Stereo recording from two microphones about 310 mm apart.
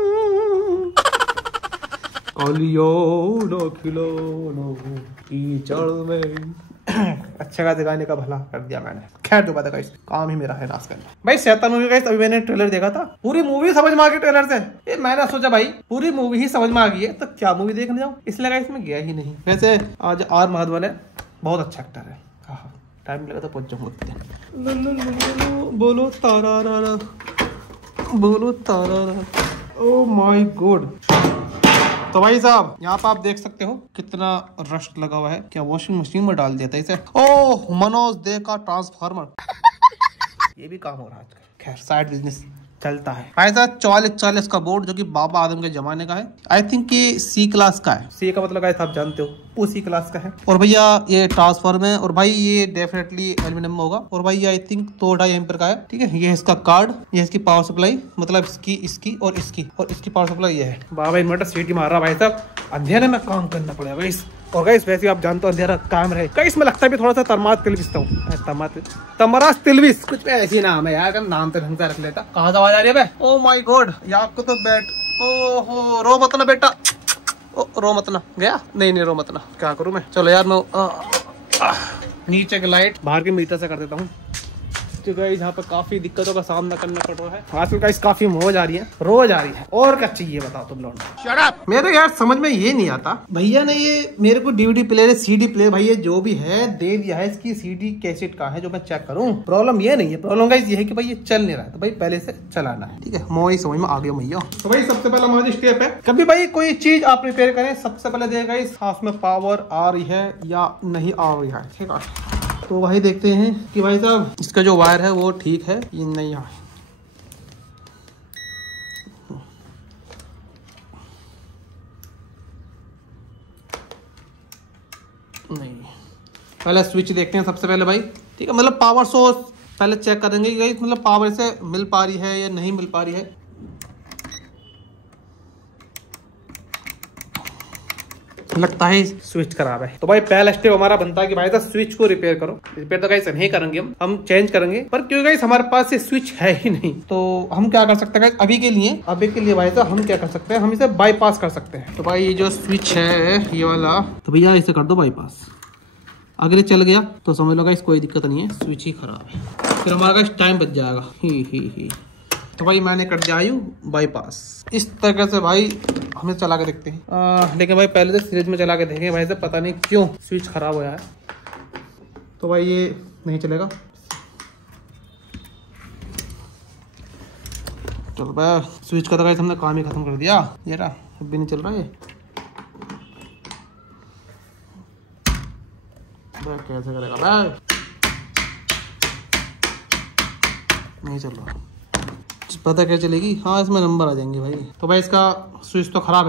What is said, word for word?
अच्छे गाने गाने का भला कर दिया मैंने। खैर जो बात है गाइस, काम ही मेरा है डांस करना। भाई शैतान मूवी गाइस, अभी मैंने ट्रेलर देखा था, पूरी मूवी समझ में आ गई ट्रेलर से। ये मैंने सोचा भाई पूरी मूवी ही समझ में आ गई है तो क्या मूवी देखने जाऊँ, इसलिए गाइस मैं गया ही नहीं। वैसे आज आर माधवन है, बहुत अच्छा एक्टर है। हाँ टाइम लगा तो पहुंच जाऊंगा। बोलो तारा बोलो तारा। Oh my God. तो भाई साहब यहाँ पे आप देख सकते हो कितना रस्ट लगा हुआ है। क्या वॉशिंग मशीन में डाल दिया था इसे। ओह मनोज दे का ट्रांसफार्मर। ये भी काम हो रहा है आजकल। खैर साइड बिजनेस चलता है। भाई साहब चौवालीस चालीस का बोर्ड जो कि बाबा आदम के जमाने का है। आई थिंक ये सी क्लास का है। सी का मतलब आप जानते हो उसी क्लास का है। और भैया ये ट्रांसफार्मर है और भाई ये डेफिनेटली एल्यूमिनियम होगा। और भाई ये आई थिंक दो ढाई एम्पीयर का है। ठीक है ये इसका कार्ड, ये इसकी पावर सप्लाई, मतलब इसकी इसकी और इसकी और इसकी पावर सप्लाई ये है। बाबा इन्वर्टर सीटी मार रहा भाई साहब, अंधेरे में काम करना पड़ेगा गाइस। और गाइस वैसे आप जानते हो अंधेरा काम रहे गाइस, में लगता है भी थोड़ा सा तमाराज तिलविस हूँ। तमाराज तिलविस कुछ ऐसी नाम है यार, नाम तो ढंग से रख लेता। कहाँ से आवाज आ रही है? ओ माय गॉड, आपको तो बैठ ओहो रो मत ना बेटा, ओ रो मत ना। गया नहीं नहीं रो मत ना, क्या करूं मैं। चलो यार मैं आ, आ, नीचे की लाइट बाहर के मीटर से कर देता हूँ। तो गाइस यहाँ पे काफी दिक्कतों का सामना करना पड़ रहा है आजकल गाइस, काफी मौज आ रही है, रोज आ रही है। और क्या चाहिए बताओ तुम लोग। Shut up. मेरे यार समझ में ये नहीं आता, भैया ने ये मेरे को डीवीडी प्लेयर सीडी प्लेयर भाई ये जो भी है दे दिया है। इसकी सीडी कैसेट कहाँ है जो मैं चेक करूँ। प्रॉब्लम ये नहीं है, प्रॉब्लम गाइस ये है कि भाई ये चल नहीं रहा है, तो भाई पहले से चलाना है। ठीक है मोई समझ में आ गया भैया। तो भाई सबसे पहला हमारी स्टेप है, कभी भाई कोई चीज आप रिपेयर करें सबसे पहले देगा इस हाथ में पावर आ रही है या नहीं आ रही है। ठीक है तो भाई देखते हैं कि भाई साहब इसका जो वायर है वो ठीक है ये नहीं है। नहीं पहले स्विच देखते हैं सबसे पहले भाई। ठीक है मतलब पावर सोर्स पहले चेक करेंगे कि मतलब पावर से मिल पा रही है या नहीं मिल पा रही है। लगता है स्विच खराब है। तो भाई पहला स्टेप हमारा बनता है कि भाई साहब स्विच को रिपेयर करो। रिपेयर तो गाइस नहीं करेंगे हम हम चेंज करेंगे, पर क्योंकि गाइस हमारे पास ये स्विच है ही नहीं तो हम क्या कर सकते हैं अभी के लिए अभी के लिए भाई साहब हम क्या कर सकते हैं, हम इसे बाईपास कर सकते हैं। तो भाई ये जो स्विच है ये वाला, तो भैया इसे कर दो बाईपास। अगर ये चल गया तो समझ लो गाइस कोई दिक्कत नहीं है, स्विच ही खराब है, फिर हमारा टाइम बच जाएगा। ही ही ही तो भाई मैंने कर दिया आयु बाईपास। इस तरह से भाई हमें चला के देखते हैं। आ, लेकिन भाई पहले तो सीरीज में चला के देखें भाई से, पता नहीं क्यों स्विच खराब हुआ है। तो भाई ये नहीं चलेगा। चलो भाई स्विच का तो भाई हमने काम ही खत्म कर दिया। ये रहा अब भी नहीं चल रहा है। कैसे करेगा भाई, नहीं चल रहा। पता क्या चलेगी। हाँ इसमें नंबर आ जाएंगे भाई। तो भाई इसका स्विच तो खराब है।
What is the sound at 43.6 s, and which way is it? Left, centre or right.
A man's voice, centre.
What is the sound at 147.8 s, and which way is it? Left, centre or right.
Speech, right.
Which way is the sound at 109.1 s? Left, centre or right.
Centre.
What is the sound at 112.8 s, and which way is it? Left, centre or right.
Speech, centre.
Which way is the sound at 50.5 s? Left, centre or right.
Centre.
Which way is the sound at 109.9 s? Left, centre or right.
Centre.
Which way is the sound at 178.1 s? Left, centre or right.
Centre.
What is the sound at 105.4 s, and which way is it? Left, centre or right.
A man's voice, right.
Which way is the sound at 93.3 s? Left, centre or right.
Right.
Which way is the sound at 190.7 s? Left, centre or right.
Centre.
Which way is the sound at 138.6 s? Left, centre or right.
Centre.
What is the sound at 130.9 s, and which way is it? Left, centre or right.
Speech, centre.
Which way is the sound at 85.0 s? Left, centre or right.
Centre.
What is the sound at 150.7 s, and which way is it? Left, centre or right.
Speech, centre.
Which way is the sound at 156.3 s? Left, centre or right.
Centre.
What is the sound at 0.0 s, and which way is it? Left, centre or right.
Music, centre.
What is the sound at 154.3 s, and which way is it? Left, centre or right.
Speech, centre.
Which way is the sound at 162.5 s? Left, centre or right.
Centre.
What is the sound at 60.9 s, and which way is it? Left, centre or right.
Speech, centre.